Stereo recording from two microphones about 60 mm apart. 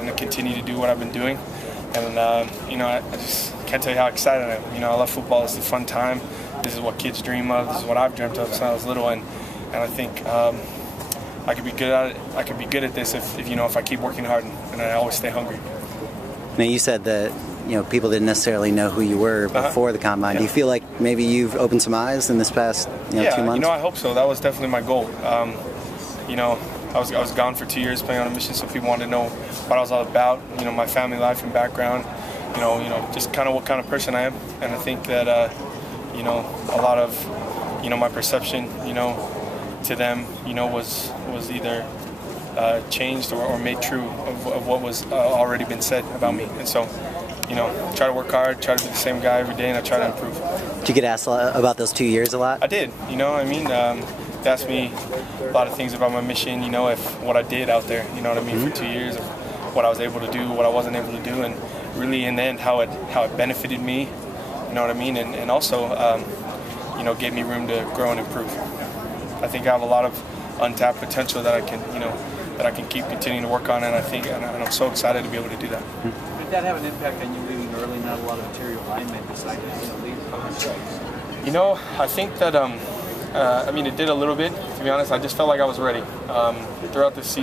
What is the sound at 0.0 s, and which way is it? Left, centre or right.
Speech, centre.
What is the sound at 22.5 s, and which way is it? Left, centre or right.
Speech, centre.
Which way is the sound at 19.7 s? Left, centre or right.
Centre.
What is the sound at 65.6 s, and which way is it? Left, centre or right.
Speech, centre.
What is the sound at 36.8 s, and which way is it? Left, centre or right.
Speech, centre.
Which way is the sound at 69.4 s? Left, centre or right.
Centre.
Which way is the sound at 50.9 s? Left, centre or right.
Centre.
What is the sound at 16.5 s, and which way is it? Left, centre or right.
Speech, centre.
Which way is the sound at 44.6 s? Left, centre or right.
Centre.